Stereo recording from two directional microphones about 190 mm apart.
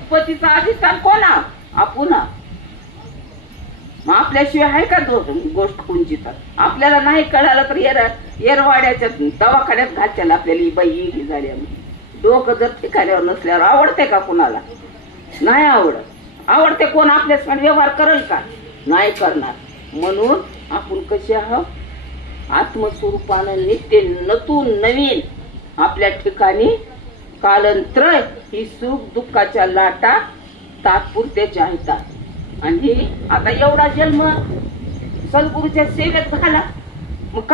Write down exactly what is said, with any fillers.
पतीचा अधिकार कोणा? आपण. मग आपल्याशिवाय आहे का गोष्ट कोणची? तर आपल्याला नाही कळालं तर येर येरवाड्याच्या दवाखान्यात घातल्याला आपल्याला बाई ही झाली. डोकं जर ठिकाण्यावर नसल्यावर आवडते का कुणाला? नाही आवडत. आवडते कोण? आपल्यासंग व्यवहार करेल का? नाही करणार. म्हणून आपण कसे आहोत? आत्मस्वरूपानं नित्य नतून नवीन आपल्या ठिकाणी कालंत्रय ही सुख दुःखाच्या लाटा तात्पुरत्याच्या आहेत. आणि आता एवढा जन्म सद्गुरूच्या सेवेत झाला,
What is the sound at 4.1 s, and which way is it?
A woman's voice, 50° left (ahead or behind).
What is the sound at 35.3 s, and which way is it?
A woman's voice, 45° left (ahead or behind).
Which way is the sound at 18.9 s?
40° left (ahead or behind).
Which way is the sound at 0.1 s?
50° left (ahead or behind).